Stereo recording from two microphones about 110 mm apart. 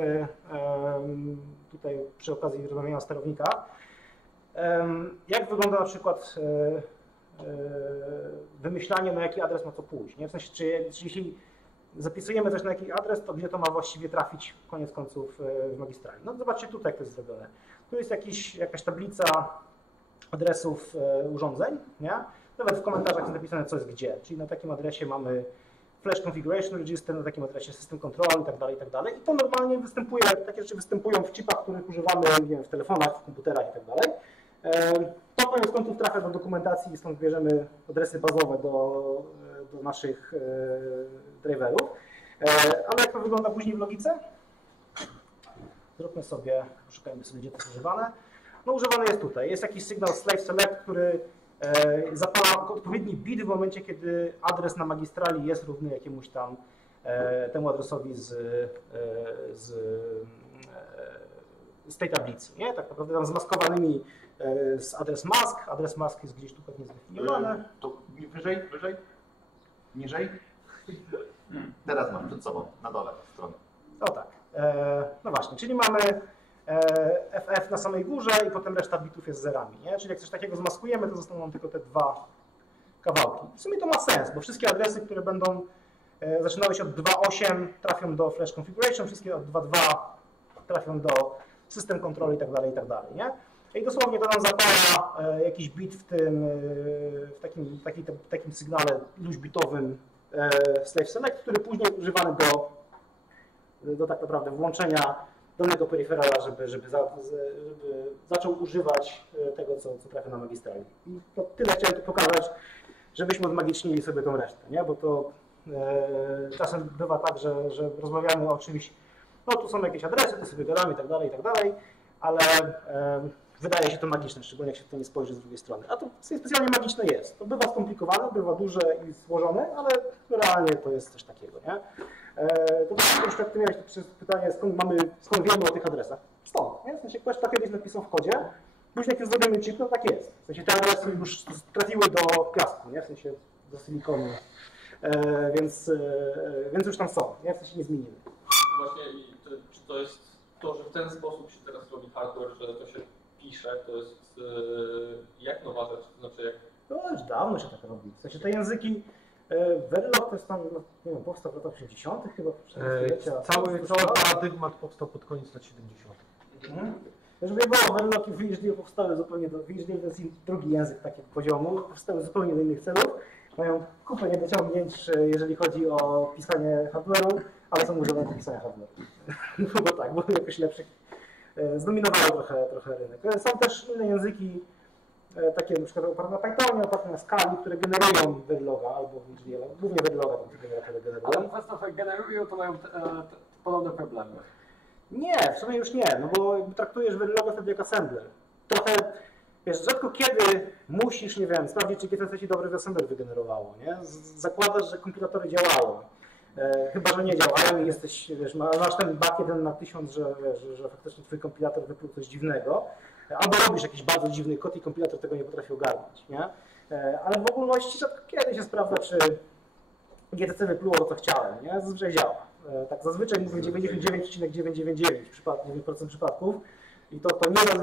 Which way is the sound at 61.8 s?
10° left (ahead or behind).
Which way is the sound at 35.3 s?
Centre (ahead or behind).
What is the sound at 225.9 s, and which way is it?
Speech, 15° left (ahead or behind).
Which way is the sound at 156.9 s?
20° left (ahead or behind).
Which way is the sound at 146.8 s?
25° left (ahead or behind).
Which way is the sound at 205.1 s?
15° left (ahead or behind).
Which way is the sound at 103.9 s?
15° left (ahead or behind).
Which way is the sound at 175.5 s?
Centre (ahead or behind).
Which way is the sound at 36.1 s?
20° left (ahead or behind).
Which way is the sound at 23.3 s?
10° left (ahead or behind).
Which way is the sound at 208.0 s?
15° left (ahead or behind).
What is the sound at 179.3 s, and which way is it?
Speech, 5° left (ahead or behind).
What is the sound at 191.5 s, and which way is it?
Speech, 35° right (ahead or behind).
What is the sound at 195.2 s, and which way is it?
A man's voice, 20° left (ahead or behind).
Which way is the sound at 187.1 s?
5° left (ahead or behind).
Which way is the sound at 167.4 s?
20° left (ahead or behind).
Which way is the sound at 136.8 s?
15° left (ahead or behind).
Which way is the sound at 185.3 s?
15° left (ahead or behind).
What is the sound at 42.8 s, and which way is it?
Speech, 5° left (ahead or behind).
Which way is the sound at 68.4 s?
Centre (ahead or behind).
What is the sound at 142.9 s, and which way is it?
Speech, 10° left (ahead or behind).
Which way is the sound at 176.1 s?
25° left (ahead or behind).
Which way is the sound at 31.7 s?
15° left (ahead or behind).